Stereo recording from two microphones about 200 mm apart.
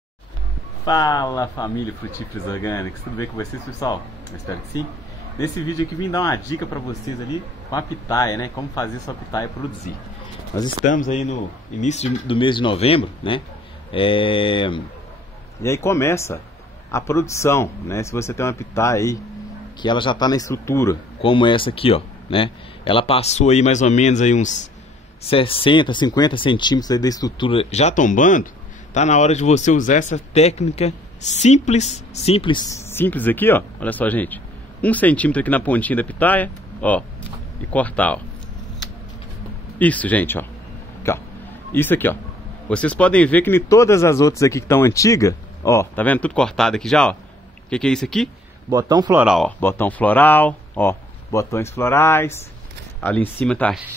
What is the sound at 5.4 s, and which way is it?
Speech, 15° left (ahead or behind).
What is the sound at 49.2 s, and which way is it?
Speech, 5° right (ahead or behind).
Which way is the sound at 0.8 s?
20° left (ahead or behind).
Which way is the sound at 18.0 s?
15° left (ahead or behind).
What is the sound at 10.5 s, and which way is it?
Speech, 15° left (ahead or behind).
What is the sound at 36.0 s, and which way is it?
Speech, 10° left (ahead or behind).